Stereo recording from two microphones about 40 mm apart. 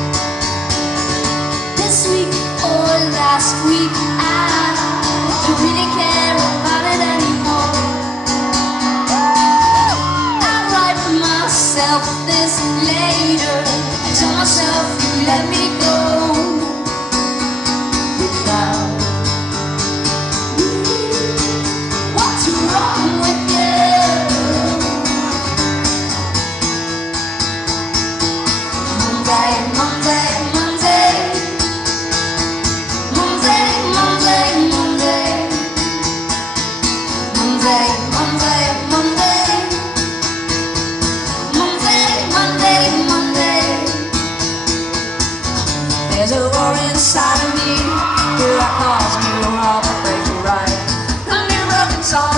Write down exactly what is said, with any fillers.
This week or last week, I don't really care about it anymore. I write myself this later, I tell myself you let me go without. What's wrong with you? Monday, Monday, Monday, Monday, Monday, Monday, Monday, Monday, Monday, Monday, Monday, Monday. There's a war inside of me, here I cause me, I'll break it right. I'm your broken song.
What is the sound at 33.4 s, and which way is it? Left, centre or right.
Music, centre.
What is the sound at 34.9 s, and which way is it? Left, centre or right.
Music, centre.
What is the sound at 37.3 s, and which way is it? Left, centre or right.
Music, centre.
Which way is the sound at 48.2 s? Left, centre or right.
Centre.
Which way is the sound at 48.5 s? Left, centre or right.
Centre.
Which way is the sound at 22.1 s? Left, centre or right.
Centre.